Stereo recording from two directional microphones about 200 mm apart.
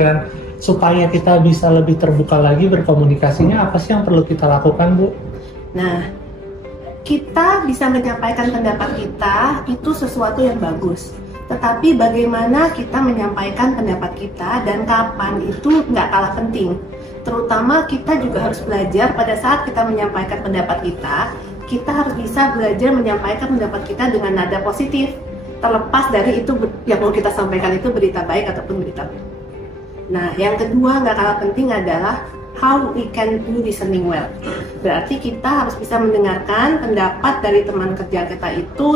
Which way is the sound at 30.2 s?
Centre (ahead or behind).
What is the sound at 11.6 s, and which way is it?
A woman's voice, centre (ahead or behind).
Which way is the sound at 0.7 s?
40° left (ahead or behind).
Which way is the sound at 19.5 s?
Centre (ahead or behind).